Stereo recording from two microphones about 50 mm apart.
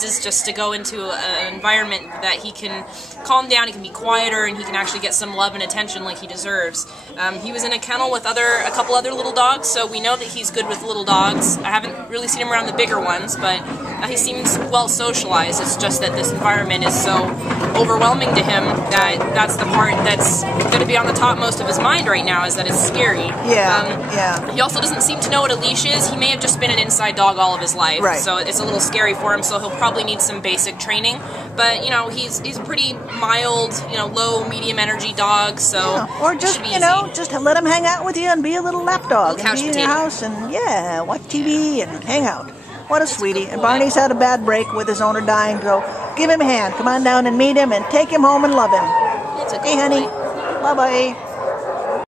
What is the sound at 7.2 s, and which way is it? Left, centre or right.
Speech, centre.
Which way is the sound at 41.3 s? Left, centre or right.
Centre.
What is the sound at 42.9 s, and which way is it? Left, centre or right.
A woman's voice, centre.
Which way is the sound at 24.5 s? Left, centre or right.
Centre.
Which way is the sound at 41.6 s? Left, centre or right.
Left.